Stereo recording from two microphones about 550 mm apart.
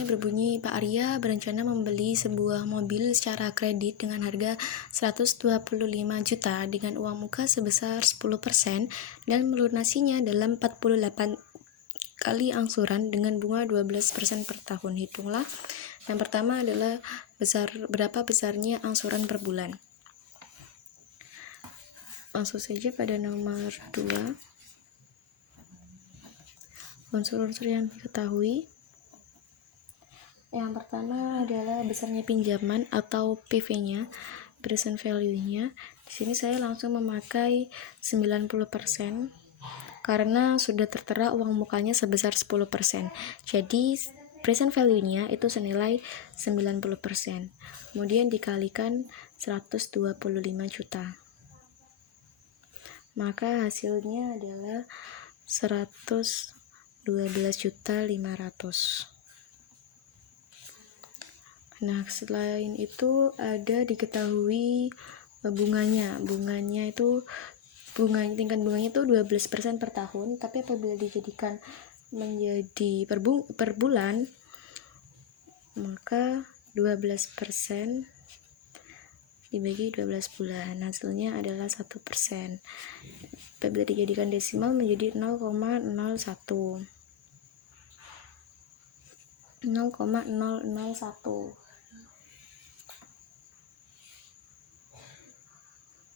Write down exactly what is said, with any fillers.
berbunyi, Pak Arya berencana membeli sebuah mobil secara kredit dengan harga seratus dua puluh lima juta dengan uang muka sebesar sepuluh persen dan melunasinya dalam empat puluh delapan kali angsuran dengan bunga dua belas persen per tahun. Hitunglah. Yang pertama adalah besar berapa besarnya angsuran per bulan. Langsung saja pada nomor dua. Unsur-unsur yang diketahui. Yang pertama adalah besarnya pinjaman atau P V-nya, present value-nya. Di sini saya langsung memakai sembilan puluh persen karena sudah tertera uang mukanya sebesar sepuluh persen. Jadi present value-nya itu senilai sembilan puluh persen. Kemudian dikalikan seratus dua puluh lima juta. Maka hasilnya adalah seratus dua belas juta lima ratus. Nah, selain itu ada diketahui bunganya. Bunganya itu bunganya tingkat bunganya itu dua belas persen per tahun, tapi apabila dijadikan menjadi per, bu, per bulan maka dua belas persen dibagi dua belas bulan, hasilnya adalah satu persen. Apabila dijadikan desimal menjadi nol koma nol satu. nol koma nol nol satu.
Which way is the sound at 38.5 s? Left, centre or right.
Right.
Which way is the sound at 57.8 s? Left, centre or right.
Right.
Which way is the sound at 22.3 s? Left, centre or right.
Right.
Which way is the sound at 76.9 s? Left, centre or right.
Right.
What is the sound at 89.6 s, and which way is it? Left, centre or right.
Speech, right.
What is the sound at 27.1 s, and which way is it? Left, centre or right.
Speech, right.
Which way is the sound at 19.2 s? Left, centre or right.
Right.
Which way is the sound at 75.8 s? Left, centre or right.
Right.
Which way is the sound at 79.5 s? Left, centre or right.
Right.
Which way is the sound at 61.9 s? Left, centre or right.
Right.